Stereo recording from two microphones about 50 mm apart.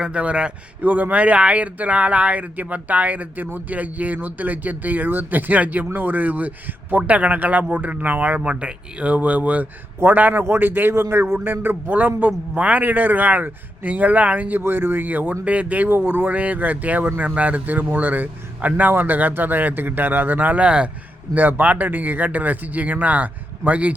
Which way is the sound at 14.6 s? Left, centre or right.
Right.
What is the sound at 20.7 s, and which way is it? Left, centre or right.
A man's voice, right.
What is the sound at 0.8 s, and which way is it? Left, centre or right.
Speech, right.